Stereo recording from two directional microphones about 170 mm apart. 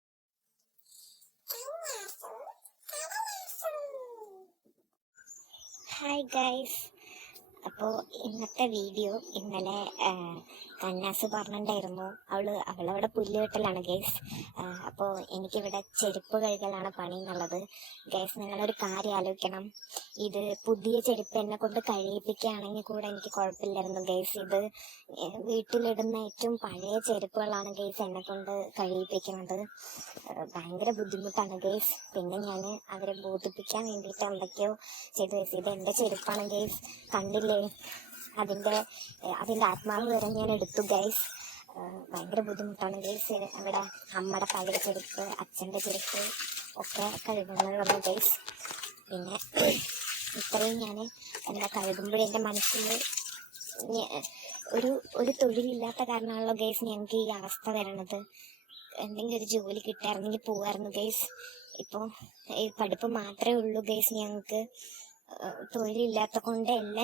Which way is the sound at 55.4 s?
30° right (ahead or behind).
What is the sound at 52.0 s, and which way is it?
Speech, 25° right (ahead or behind).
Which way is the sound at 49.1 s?
25° right (ahead or behind).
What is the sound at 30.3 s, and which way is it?
Speech, 10° right (ahead or behind).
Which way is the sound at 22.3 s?
25° right (ahead or behind).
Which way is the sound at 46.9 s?
20° right (ahead or behind).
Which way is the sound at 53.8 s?
25° right (ahead or behind).